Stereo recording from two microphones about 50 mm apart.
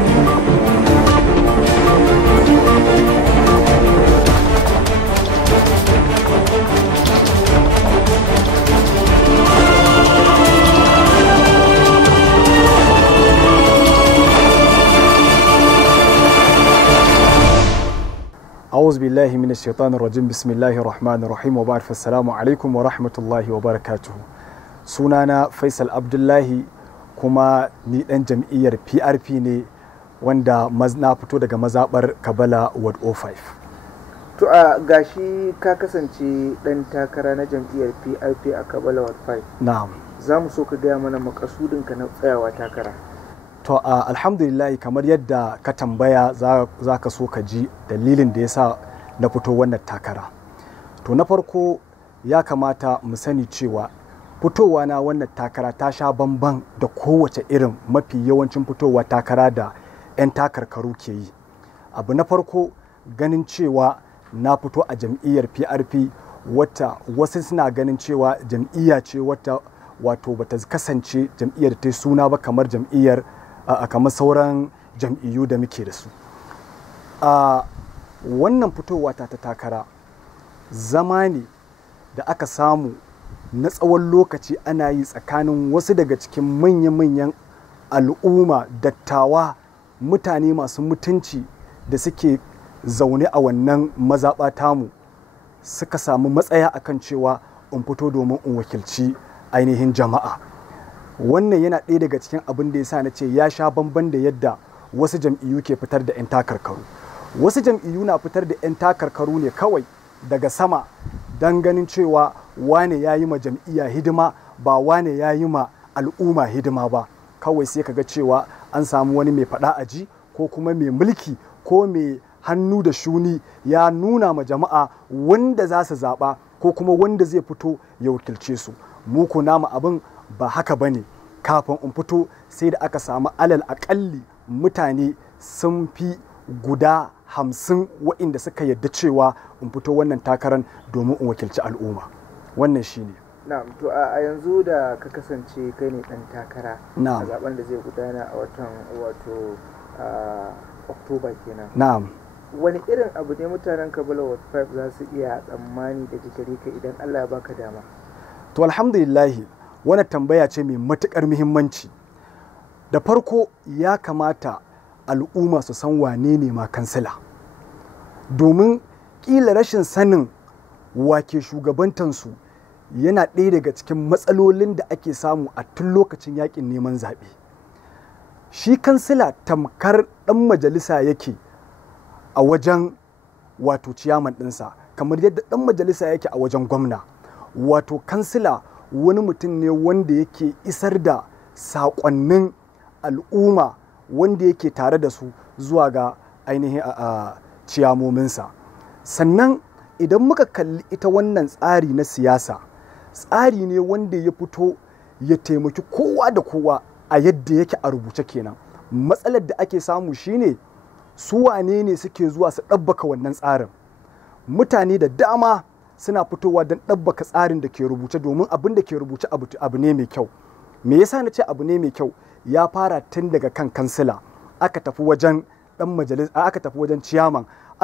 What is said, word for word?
أعوذ بالله من الشيطان الرجيم بسم الله الرحمن الرحيم وبعد فالسلام عليكم ورحمة الله وبركاته. sunana Faisal Abdullahi kuma ni dan jam'iyyar P R P ne wanda na fito daga mazabar Kabala Ward oh five. To a gashi ka kasance dan takara na jam'iyyar P R P a Kabala Ward five. Na'am. Za mu so ka gaya mana makasudin ka na tsayawa takara. To uh, alhamdulillah kamar yadda ka tambaya za ka so ka ji dalilin da ya sa na fito wannan takara. To na farko ya kamata mu sani cewa fitowa na wannan takara ta sha bamban da kowace irin mafi yawancin fitowa takara da 'yan takarkaru ke yi. Abu na farko ganin cewa na fito a jam'iyyar P R P wata wasu suna ganin cewa jam'iyya ce wata wato bata kasance jam'iyyar ta suna ba kamar jam'iyyar a kamar sauran jam'iyyu da muke da su. A wannan fitowa ta ta takara zama ne da aka samu na tsawon lokaci ana yi tsakanin wasu daga cikin manya-manyan al'umma, dattawa, mutane masu mutunci da suke zaune a wannan mazaɓa tamu suka samu matsaya akan cewa in fito domin in wakilci ainihin jama'a. Wannan yana ɗaya daga cikin abin da ya sa na ce ya sha bamban da yadda wasu jam'iyyu ke fitar da 'yan takarkaru. Wasu jam'iyyu na fitar da 'yan takarkaru ne kawai daga sama don ganin cewa wane ya yi ma jam'iyya hidima ba wane ya yi ma al'umma hidima ba. Kawai sai ka ga cewa an samu wani mai faɗa aji ko kuma mai mulki ko mai hannu da shuni ya nuna ma jama'a wanda za su zaɓa ko kuma wanda zai fito ya wakilce su. Mu ku namu abin ba haka ba ne. Kafin in fito sai da aka samu alal akalli mutane sun fi guda hamsin waɗanda suka yadda cewa in fito wannan takarar domin in wakilci al'umma. Wannan shi ne. Na'am, to a yanzu da ka kasance kai ne ɗan takara a zaben da zai gudana a watan wato Oktoba kenan. Na'am. Wani irin abu ne mutanen Kabala Ward five za su iya tsammani da jikare ka idan Allah ya baka dama? To alhamdulillahi wannan tambaya ce mai matuƙar muhimmanci. Da farko ya kamata al'umma su san wane ne ma kansila, domin ƙila rashin sanin wake shugabantansu yana ɗaya daga cikin matsalolin da ake samu a tun lokacin yaƙin neman zaɓe. Shi kansila tamkar ɗan majalisa yake a wajen wato ciyaman ɗinsa, kamar yadda ɗan majalisa yake a wajen gwamna. Wato kansila wani mutum ne wanda yake isar da saƙonnin al'umma wanda yake tare da su zuwa ga ainihin a ciyamominsa. Sannan idan muka kalli ita wannan tsari na siyasa, tsari ne wanda ya fito ya taimaki kowa da kowa a yadda yake a rubuce kenan. Matsalar da ake samu shine su wane ne suke zuwa su ɗabbaka wannan tsarin. Mutane da dama suna fitowa don ɗabbaka tsarin da ke rubuce domin abin da ke rubuce abu ne mai kyau. Me yasa na ce abu ne mai kyau? Ya fara tun daga kan kansila aka tafi wajen ɗan majalisa, aka tafi wajen ciyaman,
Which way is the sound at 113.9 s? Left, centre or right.
Centre.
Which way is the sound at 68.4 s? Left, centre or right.
Centre.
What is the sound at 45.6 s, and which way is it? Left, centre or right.
Speech, centre.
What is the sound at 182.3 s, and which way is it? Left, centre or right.
Speech, centre.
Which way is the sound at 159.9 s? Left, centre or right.
Centre.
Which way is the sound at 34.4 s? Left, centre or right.
Centre.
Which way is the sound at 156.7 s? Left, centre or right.
Right.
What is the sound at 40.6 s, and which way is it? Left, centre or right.
Speech, right.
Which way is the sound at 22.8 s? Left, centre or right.
Centre.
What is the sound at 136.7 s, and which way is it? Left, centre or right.
Speech, centre.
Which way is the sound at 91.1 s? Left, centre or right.
Centre.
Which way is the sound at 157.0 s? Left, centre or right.
Centre.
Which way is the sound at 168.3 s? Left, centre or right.
Centre.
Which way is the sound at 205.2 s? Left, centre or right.
Centre.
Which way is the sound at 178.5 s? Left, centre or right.
Centre.